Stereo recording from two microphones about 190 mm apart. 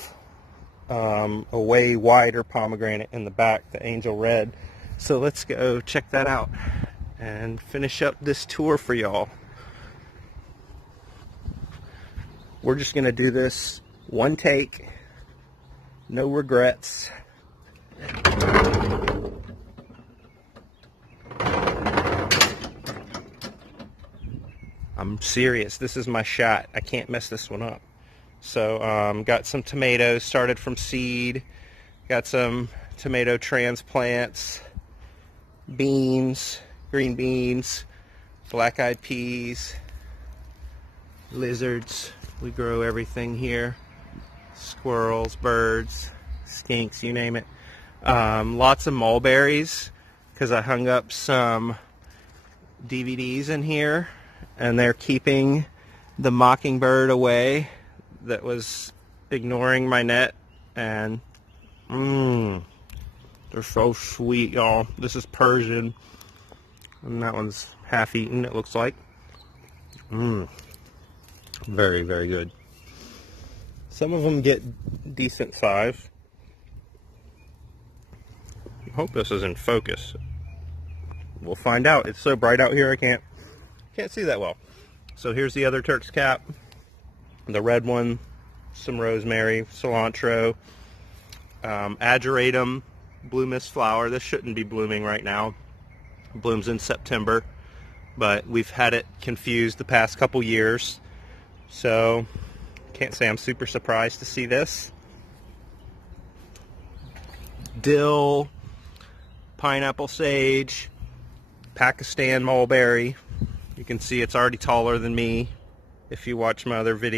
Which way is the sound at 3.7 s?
15° right (ahead or behind).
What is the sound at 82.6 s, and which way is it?
A man's voice, 20° left (ahead or behind).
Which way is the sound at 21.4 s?
30° right (ahead or behind).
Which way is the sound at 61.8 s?
20° left (ahead or behind).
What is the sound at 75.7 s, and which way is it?
Speech, centre (ahead or behind).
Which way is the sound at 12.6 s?
10° left (ahead or behind).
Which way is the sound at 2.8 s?
Centre (ahead or behind).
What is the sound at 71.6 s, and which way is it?
Speech, 25° left (ahead or behind).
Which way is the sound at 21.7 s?
15° right (ahead or behind).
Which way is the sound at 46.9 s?
10° left (ahead or behind).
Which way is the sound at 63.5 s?
40° left (ahead or behind).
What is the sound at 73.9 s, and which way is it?
A man's voice, 35° left (ahead or behind).